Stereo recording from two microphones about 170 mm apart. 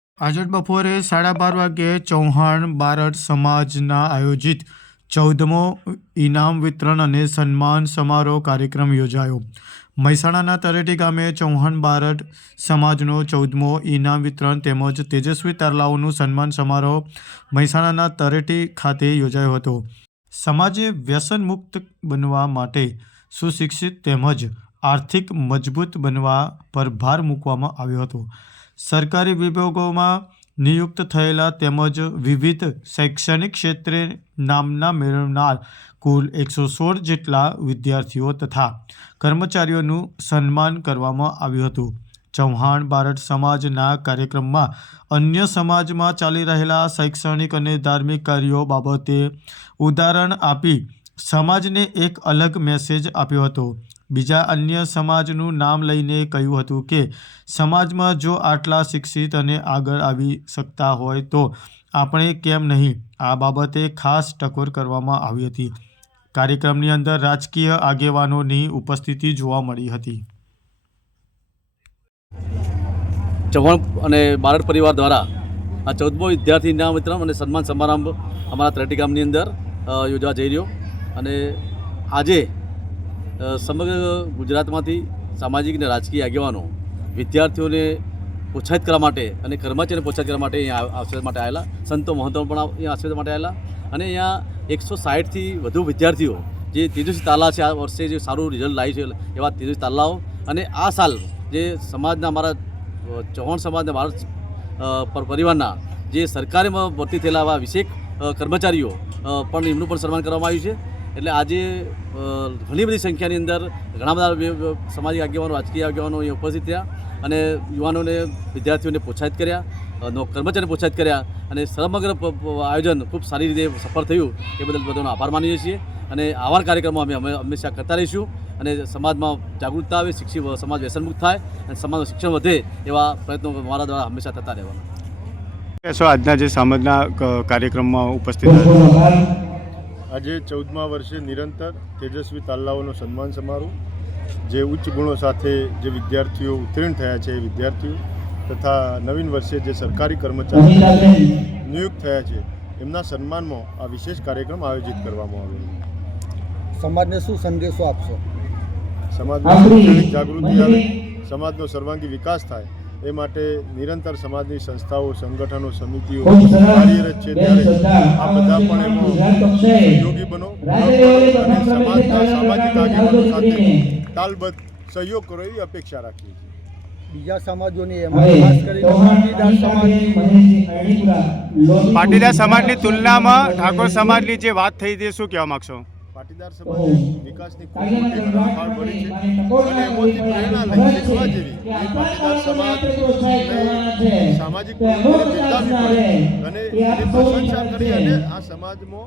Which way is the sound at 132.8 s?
5° left (ahead or behind).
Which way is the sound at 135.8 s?
5° left (ahead or behind).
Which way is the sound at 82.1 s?
Centre (ahead or behind).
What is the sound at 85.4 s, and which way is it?
Speech, 5° left (ahead or behind).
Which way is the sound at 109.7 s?
5° left (ahead or behind).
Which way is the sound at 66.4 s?
20° left (ahead or behind).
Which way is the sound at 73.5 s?
5° left (ahead or behind).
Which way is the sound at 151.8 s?
20° left (ahead or behind).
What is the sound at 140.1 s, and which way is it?
Speech, 10° left (ahead or behind).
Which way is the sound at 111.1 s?
5° left (ahead or behind).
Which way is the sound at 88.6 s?
5° left (ahead or behind).